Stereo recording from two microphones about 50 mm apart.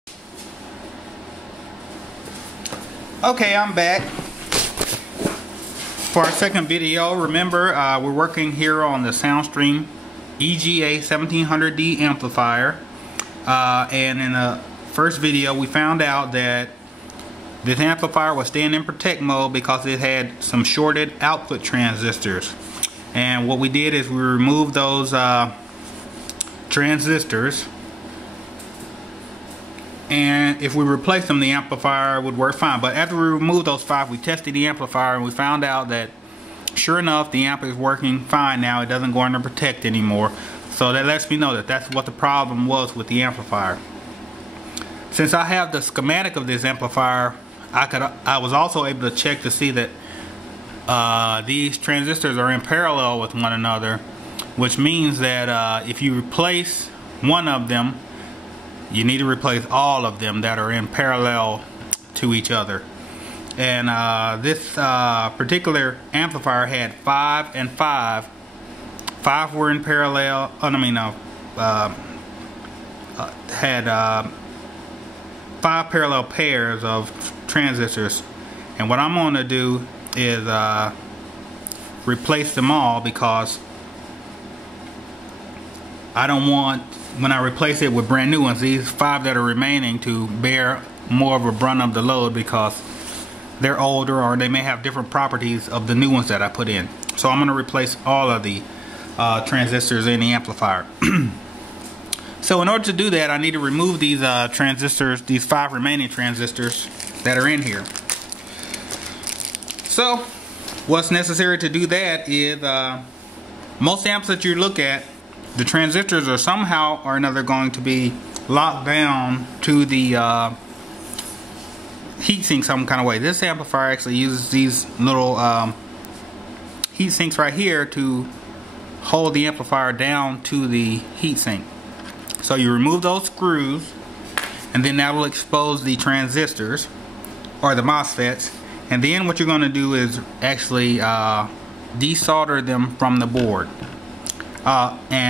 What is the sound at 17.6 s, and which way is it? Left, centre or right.
Speech, right.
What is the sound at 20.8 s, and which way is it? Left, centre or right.
Speech, right.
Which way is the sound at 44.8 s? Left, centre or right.
Right.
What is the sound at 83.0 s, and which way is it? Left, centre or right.
Speech, right.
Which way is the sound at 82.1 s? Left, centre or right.
Right.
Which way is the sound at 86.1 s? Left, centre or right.
Right.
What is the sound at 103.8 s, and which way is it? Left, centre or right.
Speech, centre.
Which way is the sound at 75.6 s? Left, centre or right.
Right.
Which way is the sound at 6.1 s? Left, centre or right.
Centre.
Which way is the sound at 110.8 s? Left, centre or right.
Centre.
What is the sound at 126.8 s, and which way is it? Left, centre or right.
Speech, right.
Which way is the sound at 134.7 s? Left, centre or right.
Right.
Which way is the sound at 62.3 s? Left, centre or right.
Right.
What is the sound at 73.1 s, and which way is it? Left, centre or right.
Speech, right.